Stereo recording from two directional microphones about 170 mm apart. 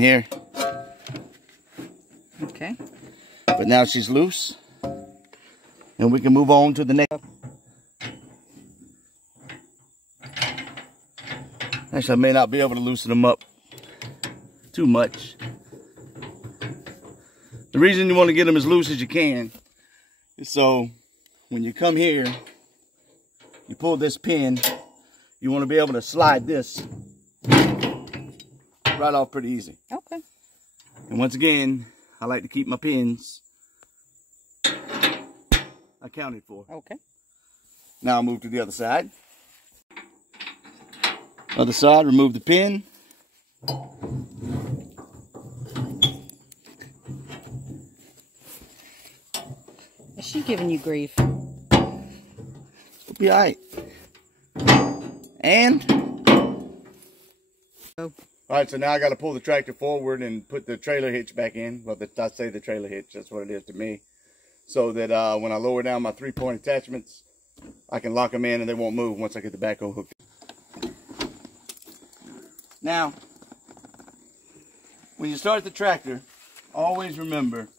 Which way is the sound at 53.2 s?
90° right.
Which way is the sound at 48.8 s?
55° right (ahead or behind).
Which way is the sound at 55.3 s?
90° right.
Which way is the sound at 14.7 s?
Centre (ahead or behind).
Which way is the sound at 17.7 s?
Centre (ahead or behind).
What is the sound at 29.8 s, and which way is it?
Cricket, 10° right (ahead or behind).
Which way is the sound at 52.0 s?
60° right (ahead or behind).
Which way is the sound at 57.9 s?
5° right (ahead or behind).